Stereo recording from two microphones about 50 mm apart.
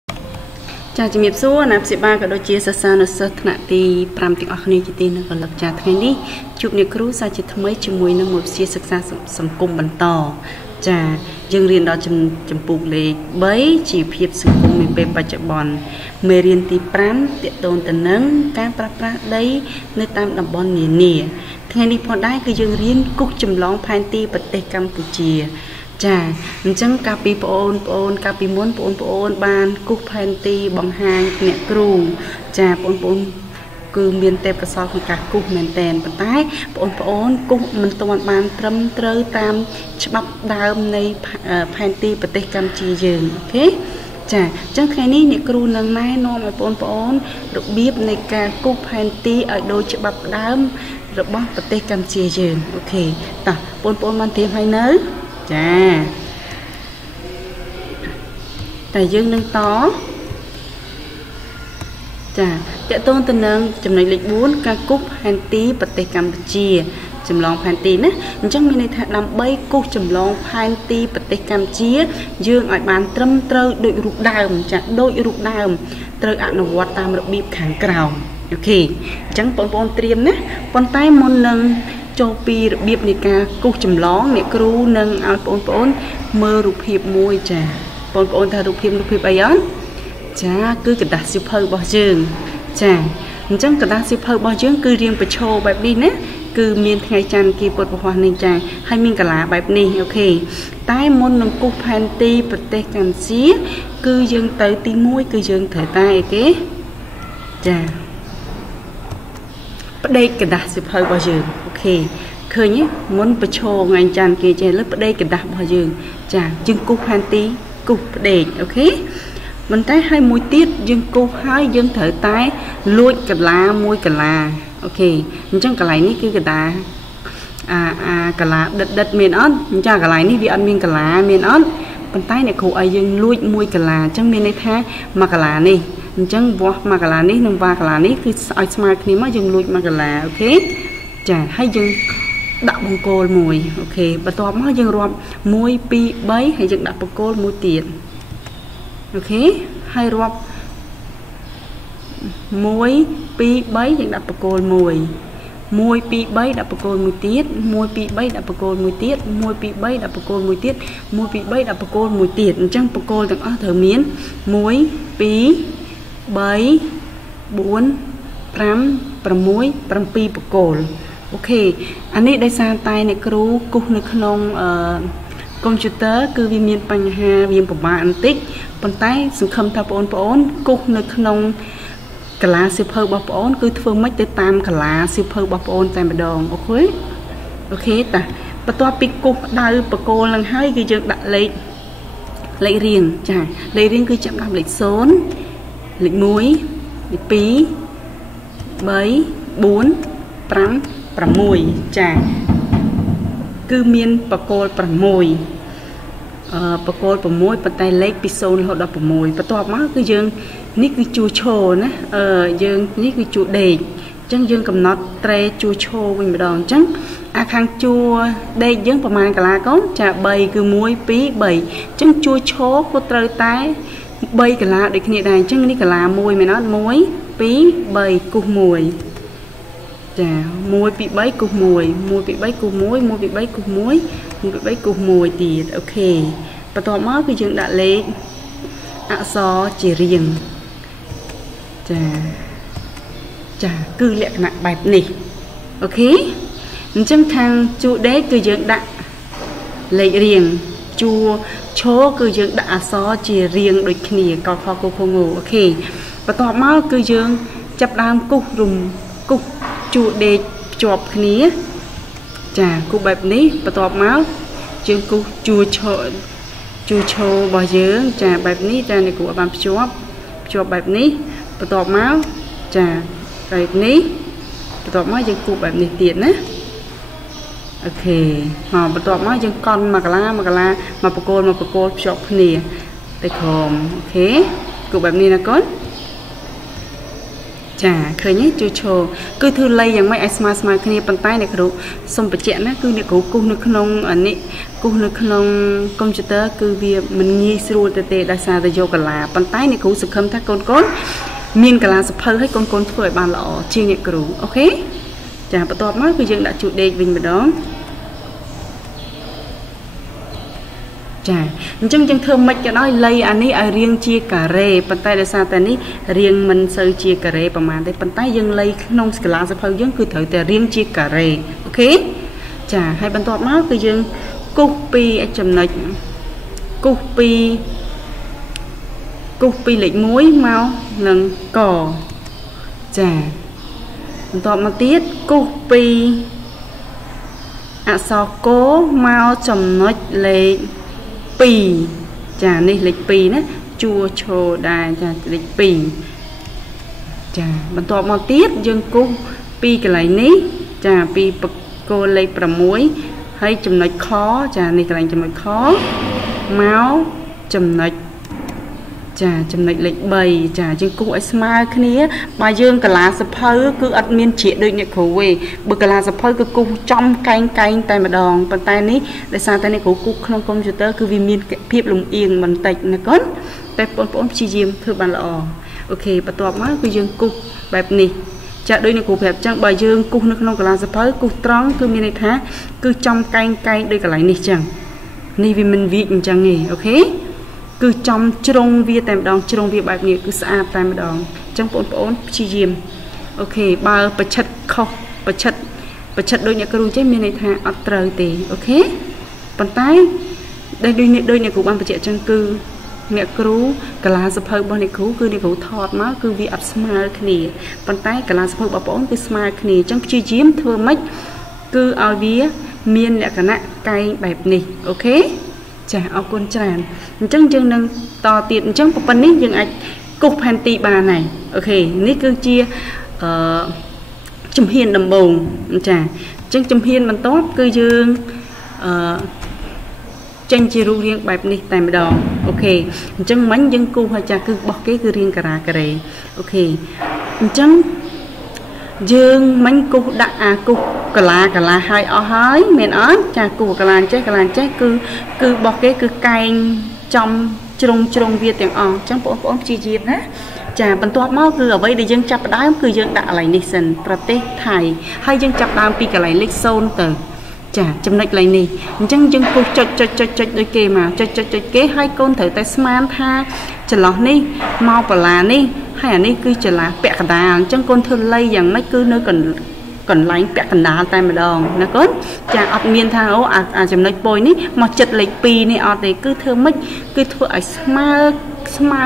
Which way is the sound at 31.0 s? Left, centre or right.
Centre.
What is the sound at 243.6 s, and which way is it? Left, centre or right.
Speech, centre.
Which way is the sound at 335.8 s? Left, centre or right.
Centre.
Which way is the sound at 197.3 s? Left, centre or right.
Centre.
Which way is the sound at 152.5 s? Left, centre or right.
Centre.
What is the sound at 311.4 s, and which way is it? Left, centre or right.
A woman's voice, centre.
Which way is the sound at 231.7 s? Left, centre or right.
Centre.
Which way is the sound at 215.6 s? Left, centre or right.
Right.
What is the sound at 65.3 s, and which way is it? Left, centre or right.
A woman's voice, centre.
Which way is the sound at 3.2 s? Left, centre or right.
Centre.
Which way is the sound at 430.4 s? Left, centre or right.
Centre.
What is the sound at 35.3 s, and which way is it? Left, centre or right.
Speech, centre.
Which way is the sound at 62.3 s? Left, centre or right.
Centre.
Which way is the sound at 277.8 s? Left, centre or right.
Centre.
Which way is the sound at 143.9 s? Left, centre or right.
Centre.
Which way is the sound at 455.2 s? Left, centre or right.
Right.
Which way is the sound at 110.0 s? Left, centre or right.
Centre.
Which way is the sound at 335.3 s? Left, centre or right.
Centre.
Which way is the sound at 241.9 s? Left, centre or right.
Right.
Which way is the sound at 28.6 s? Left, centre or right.
Centre.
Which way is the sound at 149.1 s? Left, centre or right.
Centre.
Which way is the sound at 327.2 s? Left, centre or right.
Right.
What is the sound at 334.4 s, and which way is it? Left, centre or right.
A woman's voice, centre.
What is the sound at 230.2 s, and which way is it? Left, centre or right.
A woman's voice, centre.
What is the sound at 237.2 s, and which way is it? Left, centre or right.
A woman's voice, centre.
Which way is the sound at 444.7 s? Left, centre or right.
Centre.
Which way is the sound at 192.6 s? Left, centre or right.
Centre.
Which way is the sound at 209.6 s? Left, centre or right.
Centre.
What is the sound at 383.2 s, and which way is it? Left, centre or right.
A woman's voice, centre.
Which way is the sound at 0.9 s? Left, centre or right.
Centre.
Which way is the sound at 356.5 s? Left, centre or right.
Centre.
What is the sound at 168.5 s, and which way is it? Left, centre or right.
A woman's voice, centre.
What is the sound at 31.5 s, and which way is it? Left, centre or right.
A woman's voice, centre.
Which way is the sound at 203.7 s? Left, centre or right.
Centre.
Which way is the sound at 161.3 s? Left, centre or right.
Centre.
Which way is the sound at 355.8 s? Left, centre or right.
Centre.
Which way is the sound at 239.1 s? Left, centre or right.
Centre.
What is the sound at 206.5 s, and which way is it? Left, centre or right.
Speech, centre.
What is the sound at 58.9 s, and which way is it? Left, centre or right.
A woman's voice, centre.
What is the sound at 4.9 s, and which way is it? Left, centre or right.
A woman's voice, centre.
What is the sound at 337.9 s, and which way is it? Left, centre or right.
A woman's voice, centre.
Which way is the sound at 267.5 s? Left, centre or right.
Centre.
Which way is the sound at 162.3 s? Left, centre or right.
Centre.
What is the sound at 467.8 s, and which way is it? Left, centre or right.
A woman's voice, centre.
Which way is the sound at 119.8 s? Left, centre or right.
Centre.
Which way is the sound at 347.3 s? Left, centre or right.
Centre.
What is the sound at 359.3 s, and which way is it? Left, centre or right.
A woman's voice, centre.